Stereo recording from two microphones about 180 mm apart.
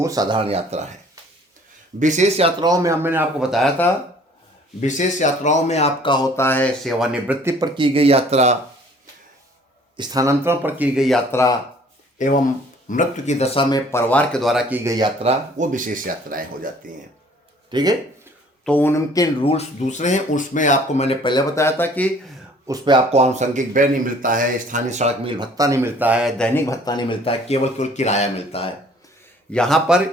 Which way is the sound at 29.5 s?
5° left (ahead or behind).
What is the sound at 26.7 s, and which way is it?
Speech, 25° left (ahead or behind).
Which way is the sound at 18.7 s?
10° left (ahead or behind).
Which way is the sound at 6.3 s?
10° left (ahead or behind).